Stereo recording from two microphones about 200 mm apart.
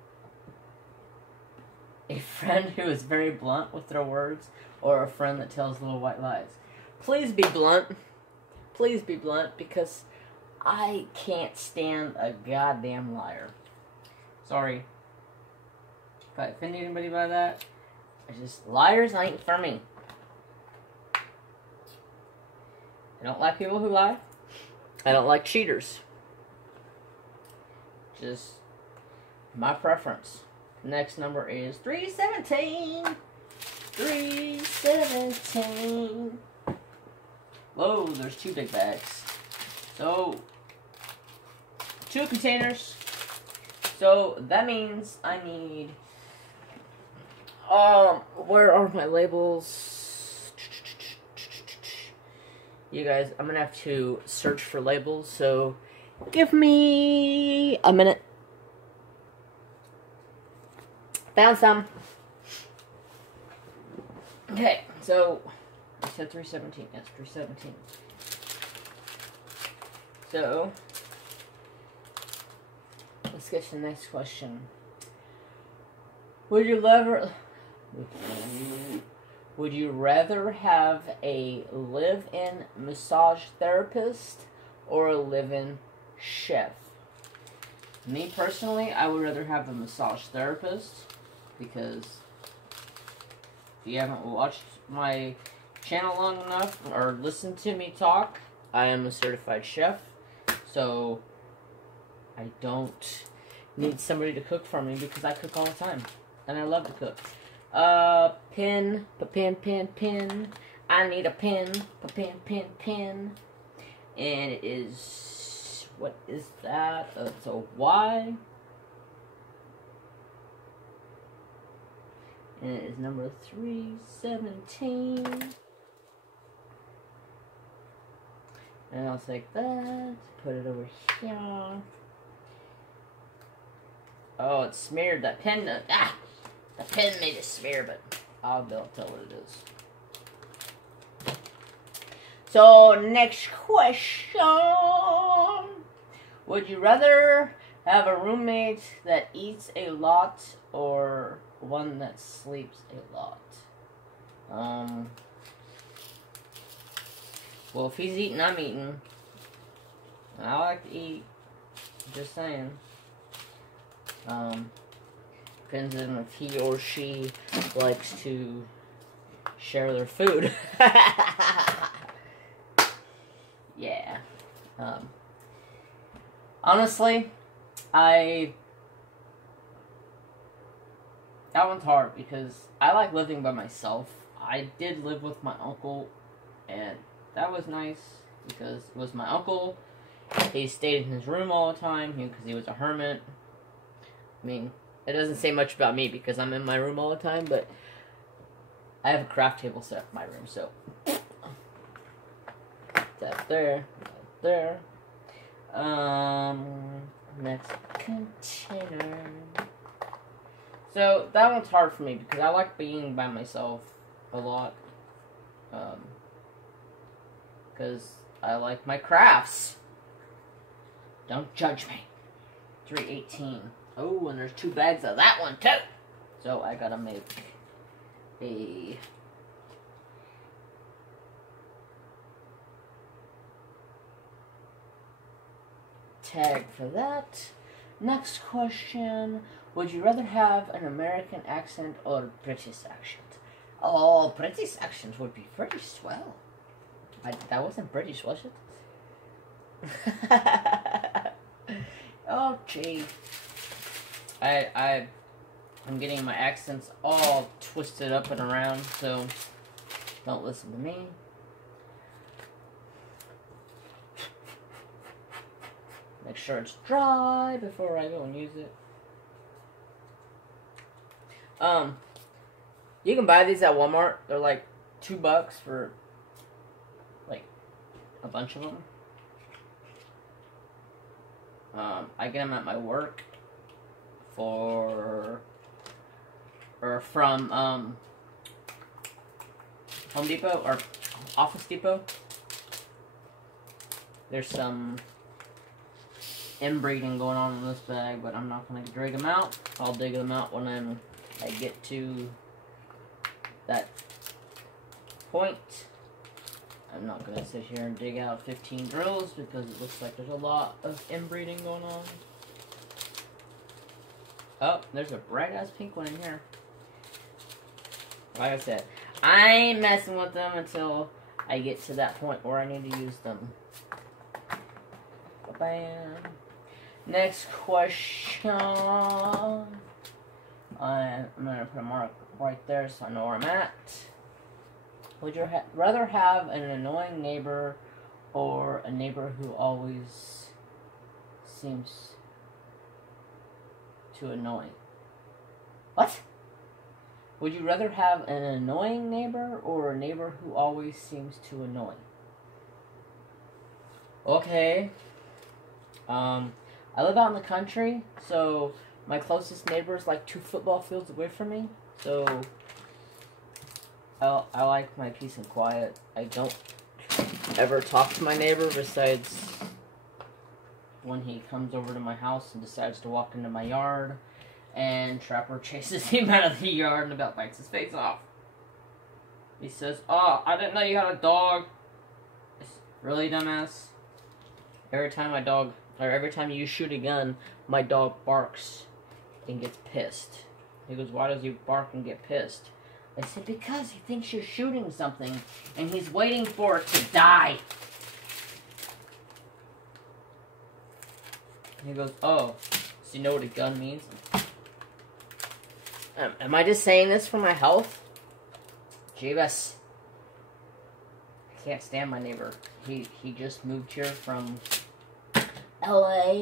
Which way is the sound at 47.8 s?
40° right (ahead or behind).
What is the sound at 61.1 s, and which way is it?
Speech, 45° right (ahead or behind).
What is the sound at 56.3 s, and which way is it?
Speech, 50° right (ahead or behind).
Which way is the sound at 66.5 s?
35° right (ahead or behind).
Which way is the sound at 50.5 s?
40° right (ahead or behind).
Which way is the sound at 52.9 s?
40° right (ahead or behind).